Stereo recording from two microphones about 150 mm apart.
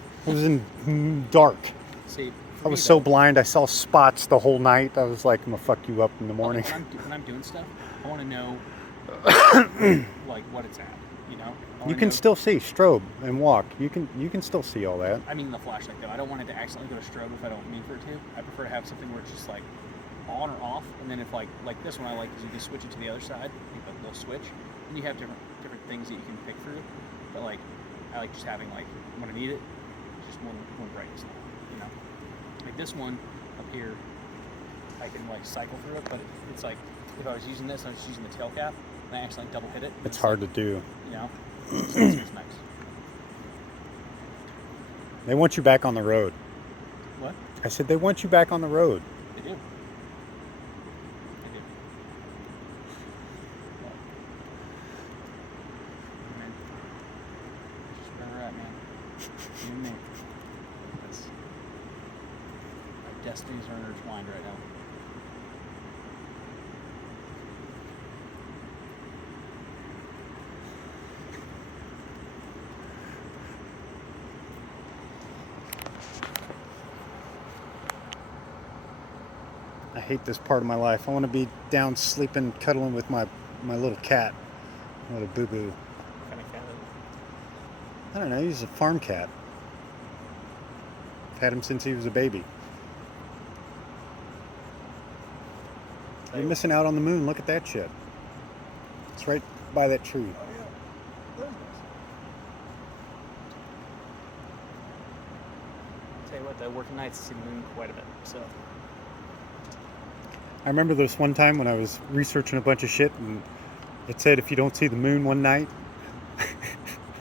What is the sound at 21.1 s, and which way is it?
Speech, 30° right (ahead or behind).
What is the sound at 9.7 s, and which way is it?
Speech, 50° right (ahead or behind).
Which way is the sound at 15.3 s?
30° right (ahead or behind).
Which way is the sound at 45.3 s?
45° right (ahead or behind).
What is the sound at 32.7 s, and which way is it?
Speech, 30° right (ahead or behind).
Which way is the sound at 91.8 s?
45° right (ahead or behind).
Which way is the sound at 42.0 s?
45° right (ahead or behind).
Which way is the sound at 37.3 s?
25° right (ahead or behind).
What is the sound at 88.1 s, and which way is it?
Speech, 45° right (ahead or behind).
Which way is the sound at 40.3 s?
45° right (ahead or behind).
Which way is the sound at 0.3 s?
45° right (ahead or behind).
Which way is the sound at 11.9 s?
50° right (ahead or behind).